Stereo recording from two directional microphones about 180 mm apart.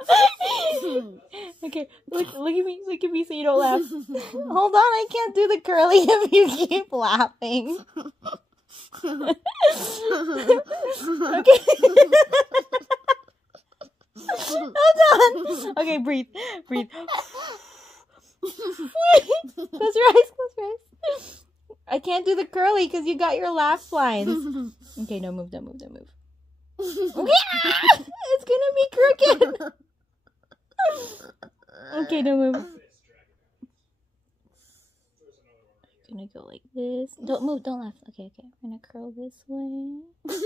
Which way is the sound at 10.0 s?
25° right (ahead or behind).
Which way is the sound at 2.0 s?
25° right (ahead or behind).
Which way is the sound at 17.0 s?
25° right (ahead or behind).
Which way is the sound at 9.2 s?
5° left (ahead or behind).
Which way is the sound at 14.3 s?
Centre (ahead or behind).